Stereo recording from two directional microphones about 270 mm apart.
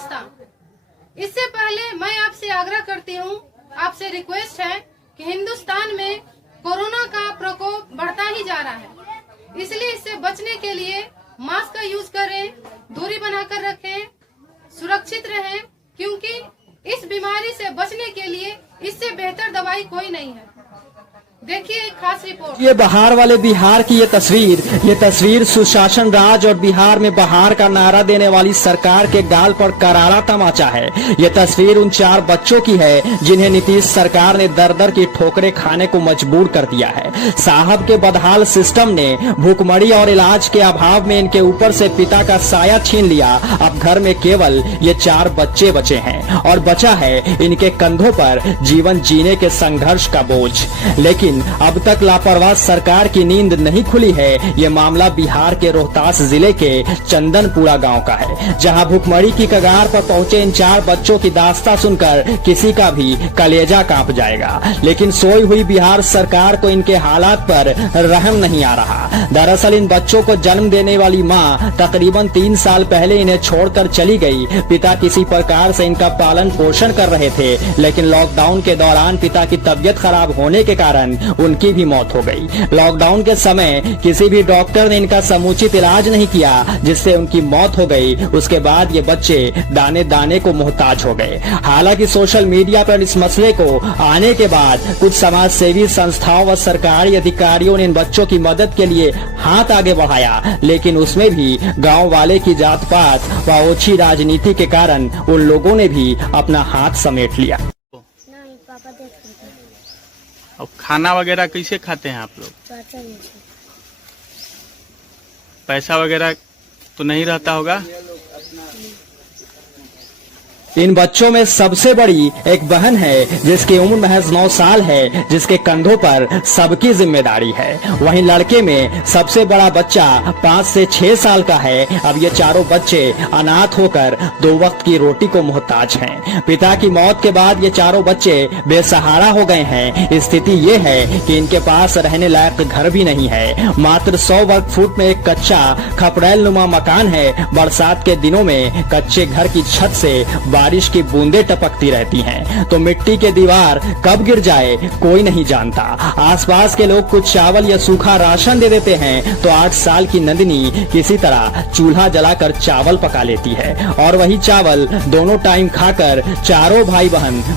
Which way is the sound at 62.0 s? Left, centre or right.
Right.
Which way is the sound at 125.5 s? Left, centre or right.
Right.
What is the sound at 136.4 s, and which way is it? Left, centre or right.
Music, right.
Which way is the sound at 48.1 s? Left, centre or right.
Right.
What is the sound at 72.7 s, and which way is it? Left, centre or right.
Speech, right.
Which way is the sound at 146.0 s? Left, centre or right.
Right.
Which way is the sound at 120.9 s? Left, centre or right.
Right.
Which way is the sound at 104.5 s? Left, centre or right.
Right.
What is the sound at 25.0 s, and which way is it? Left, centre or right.
Music, right.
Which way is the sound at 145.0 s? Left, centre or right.
Right.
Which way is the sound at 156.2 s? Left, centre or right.
Right.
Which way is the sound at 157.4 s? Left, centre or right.
Right.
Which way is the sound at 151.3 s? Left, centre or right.
Right.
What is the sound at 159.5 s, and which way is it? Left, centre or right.
Speech, right.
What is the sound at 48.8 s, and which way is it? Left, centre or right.
Speech, right.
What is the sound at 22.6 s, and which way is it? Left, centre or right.
A man's voice, right.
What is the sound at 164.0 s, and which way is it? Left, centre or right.
Speech, right.